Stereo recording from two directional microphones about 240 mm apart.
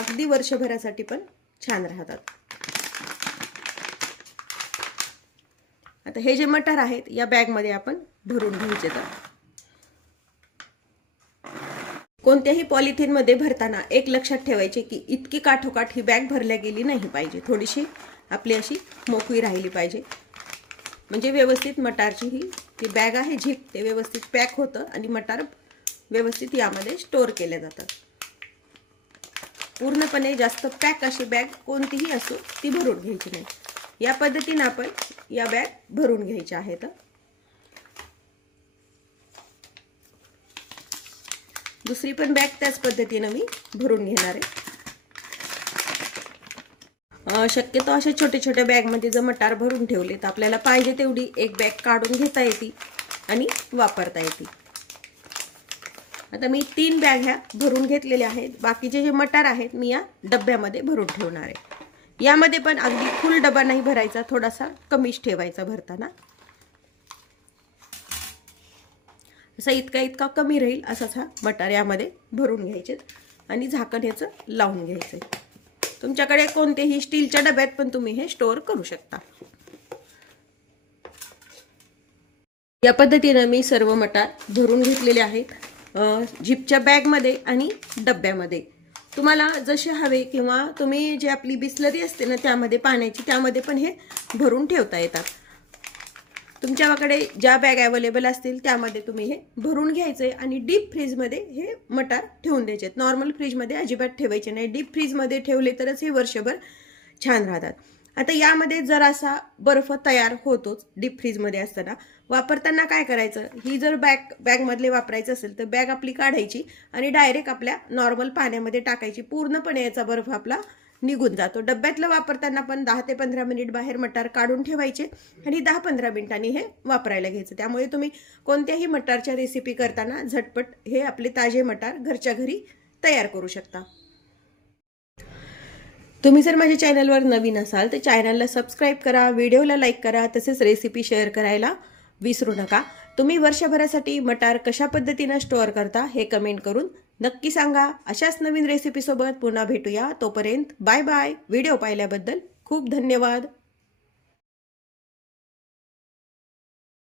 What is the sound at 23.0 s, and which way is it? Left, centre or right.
Speech, left.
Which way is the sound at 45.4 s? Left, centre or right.
Centre.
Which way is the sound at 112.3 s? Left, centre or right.
Left.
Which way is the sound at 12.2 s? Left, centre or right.
Left.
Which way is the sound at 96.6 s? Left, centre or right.
Left.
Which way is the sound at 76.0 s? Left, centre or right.
Left.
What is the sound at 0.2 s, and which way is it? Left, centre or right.
Speech, left.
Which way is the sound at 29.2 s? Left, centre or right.
Centre.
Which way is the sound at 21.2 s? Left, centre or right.
Left.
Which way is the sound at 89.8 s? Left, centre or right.
Left.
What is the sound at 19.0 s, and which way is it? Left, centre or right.
Speech, left.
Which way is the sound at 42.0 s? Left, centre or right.
Left.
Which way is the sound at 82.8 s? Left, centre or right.
Left.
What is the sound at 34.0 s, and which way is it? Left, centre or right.
Speech, left.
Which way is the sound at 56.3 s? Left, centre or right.
Left.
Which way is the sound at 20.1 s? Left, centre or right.
Centre.